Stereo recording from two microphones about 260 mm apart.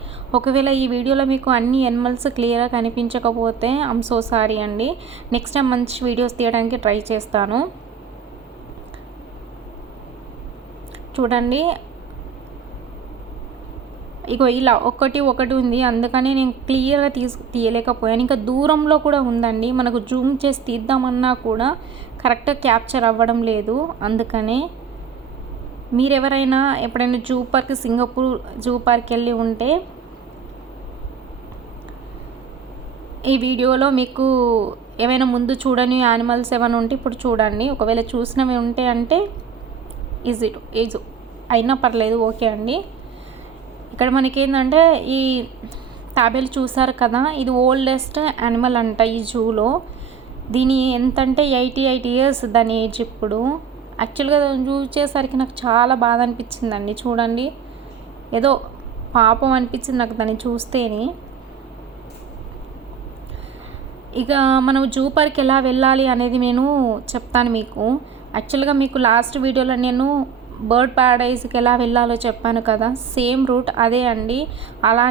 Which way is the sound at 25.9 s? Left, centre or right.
Right.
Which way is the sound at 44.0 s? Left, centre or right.
Right.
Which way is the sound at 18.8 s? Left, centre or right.
Centre.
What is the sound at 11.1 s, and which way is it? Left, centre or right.
A woman's voice, right.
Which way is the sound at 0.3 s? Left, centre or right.
Right.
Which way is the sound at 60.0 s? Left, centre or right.
Right.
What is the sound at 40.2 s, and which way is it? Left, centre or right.
A woman's voice, right.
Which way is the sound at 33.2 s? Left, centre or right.
Right.